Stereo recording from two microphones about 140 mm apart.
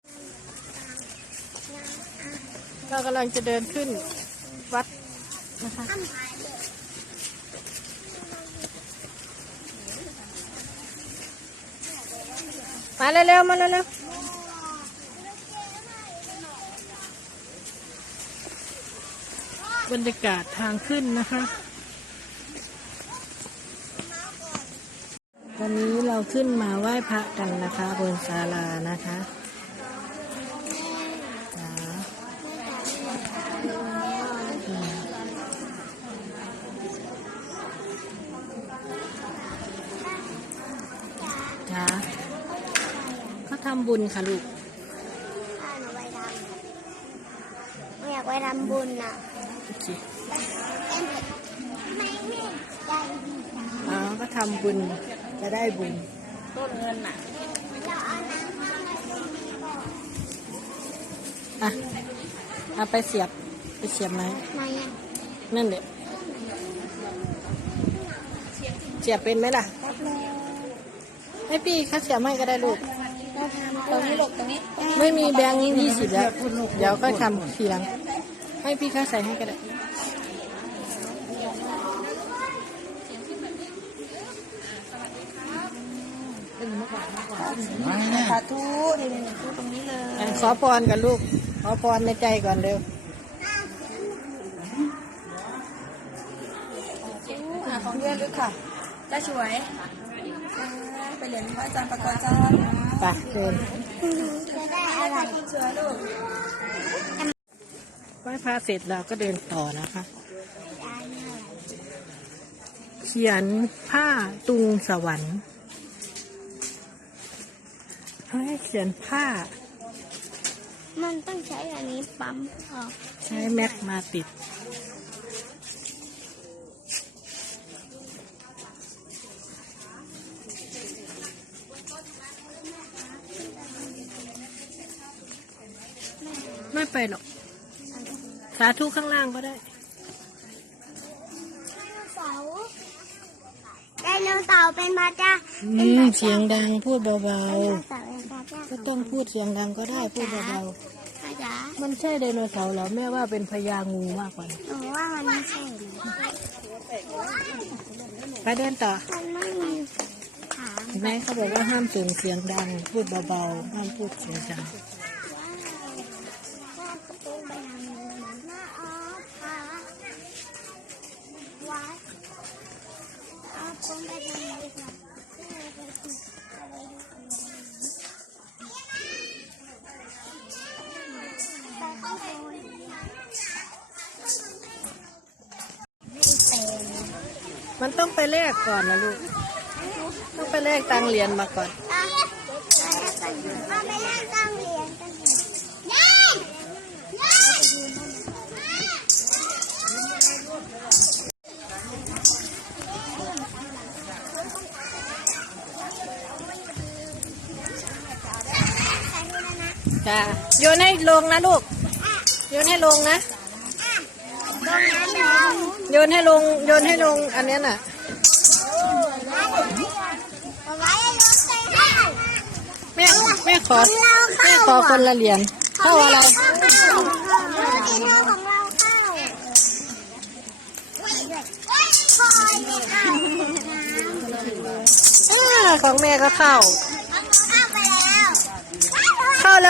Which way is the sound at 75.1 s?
Centre (ahead or behind).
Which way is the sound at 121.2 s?
Centre (ahead or behind).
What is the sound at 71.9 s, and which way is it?
Speech, centre (ahead or behind).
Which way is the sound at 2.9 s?
Centre (ahead or behind).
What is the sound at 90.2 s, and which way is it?
Speech, centre (ahead or behind).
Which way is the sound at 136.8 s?
5° right (ahead or behind).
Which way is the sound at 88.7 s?
20° right (ahead or behind).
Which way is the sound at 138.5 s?
20° left (ahead or behind).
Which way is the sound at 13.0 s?
Centre (ahead or behind).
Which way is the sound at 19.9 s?
10° left (ahead or behind).